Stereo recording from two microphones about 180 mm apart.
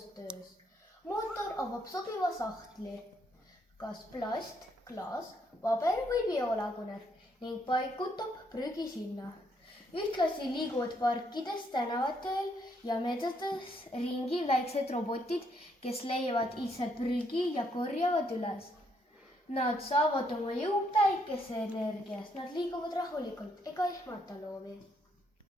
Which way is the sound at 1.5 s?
20° left (ahead or behind).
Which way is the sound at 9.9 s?
25° left (ahead or behind).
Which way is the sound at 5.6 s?
20° left (ahead or behind).